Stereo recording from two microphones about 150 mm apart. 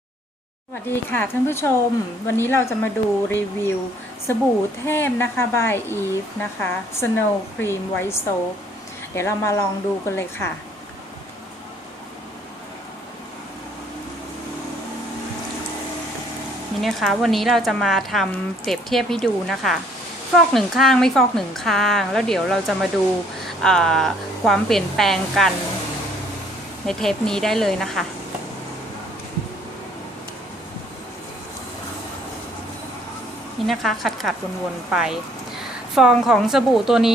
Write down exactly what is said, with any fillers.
สวัสดีค่ะท่านผู้ชมวันนี้เราจะมาดูรีวิวสบู่เทพนะคะ by Eve นะคะ Snow Cream White Soap เดี๋ยวเรามาลองดูกันเลยค่ะนี่นะคะวันนี้เราจะมาทำเปรียบเทียบให้ดูนะคะฟอกหนึ่งข้างไม่ฟอกหนึ่งข้างแล้วเดี๋ยวเราจะมาดูความเปลี่ยนแปลงกันในเทปนี้ได้เลยนะคะนี่นะคะขัดขัดวนๆไปฟองของสบู่ตัวนี้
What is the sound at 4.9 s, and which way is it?
Speech, 15° left (ahead or behind).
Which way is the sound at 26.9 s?
5° left (ahead or behind).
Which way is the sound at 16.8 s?
Centre (ahead or behind).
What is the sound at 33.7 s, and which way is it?
A woman's voice, centre (ahead or behind).